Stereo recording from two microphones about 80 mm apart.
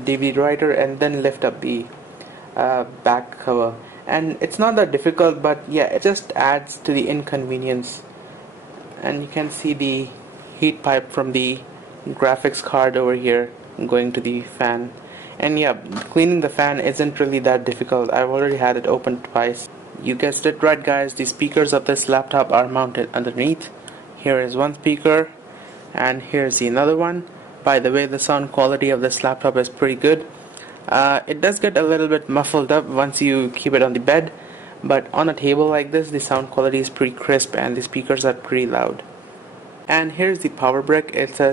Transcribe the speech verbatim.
D V writer and then lift up the uh, back cover. And it's not that difficult, but yeah, it just adds to the inconvenience. And you can see the heat pipe from the graphics card over here going to the fan. And yeah, cleaning the fan isn't really that difficult. I've already had it open twice. You guessed it right, guys, the speakers of this laptop are mounted underneath. Here is one speaker and here's the another one. By the way, the sound quality of this laptop is pretty good. Uh, it does get a little bit muffled up once you keep it on the bed, but on a table like this the sound quality is pretty crisp and the speakers are pretty loud. And here's the power brick. It's a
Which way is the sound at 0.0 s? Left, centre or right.
Right.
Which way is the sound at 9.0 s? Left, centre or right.
Right.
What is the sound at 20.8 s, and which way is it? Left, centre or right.
Speech, right.